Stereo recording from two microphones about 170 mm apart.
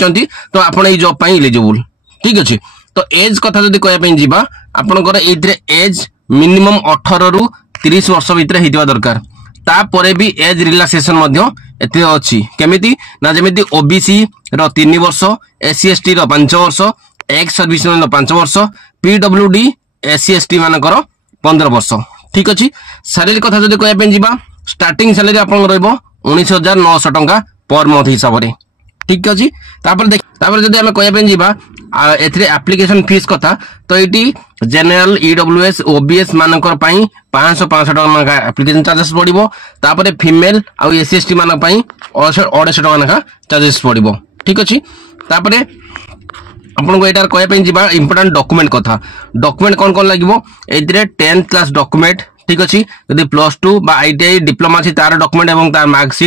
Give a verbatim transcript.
चाहती तो आपण ए जॉब पाई एलिजिबल ठीक अछि। तो एज कथा जदी कहया पई जिबा आपनकर एथरे एज मिनिमम अठारह रु तीस वर्ष भितर हेतिबा दरकार। तापरे भी एज रिलैक्सेशन मध्य एते अछि केमिति ना जेमिति ओबीसी रो तीन वर्ष, एससी एसटी रो पाँच वर्ष, एक्स सर्विसमैन रो पाँच वर्ष, पीडब्ल्यूडी एससी एसटी मानकर पंद्रह वर्ष ठीक अछि। सैलरी कथा जदी कहया पई जिबा स्टार्टिंग सैलरी आपन रहइबो उन्नीस हजार नौ सौ टंका पर मंथ हिसाब रे ठीक अछि। तापर देख तापर जदी हमें कहया पई जिबा एथरे एप्लीकेशन फीस कथा तो एटी जनरल ईडब्ल्यूएस ओबीएस मानकर पई पाँच सौ पाँच टका एप्लीकेशन चार्जेस पड़िबो। तापर फीमेल आ एससी एसटी मान पई अढ़ाई सौ टका चार्जेस पड़िबो ठीक अछि। तापर आपन को एटार कहया पई जिबा इंपोर्टेंट डॉक्यूमेंट कथा डॉक्यूमेंट कोन कोन लागिबो एथरे टेंथ क्लास डॉक्यूमेंट ठीक अछि। यदि प्लस टू बा आईटीआई डिप्लोमा अछि तार डॉक्यूमेंट एवं तार मार्कशीट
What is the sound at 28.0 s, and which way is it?
A man's voice, 30° left (ahead or behind).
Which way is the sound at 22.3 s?
30° left (ahead or behind).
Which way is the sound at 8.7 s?
20° left (ahead or behind).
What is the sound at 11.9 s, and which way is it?
Speech, 20° left (ahead or behind).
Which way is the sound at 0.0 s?
20° left (ahead or behind).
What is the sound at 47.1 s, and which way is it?
A man's voice, 30° left (ahead or behind).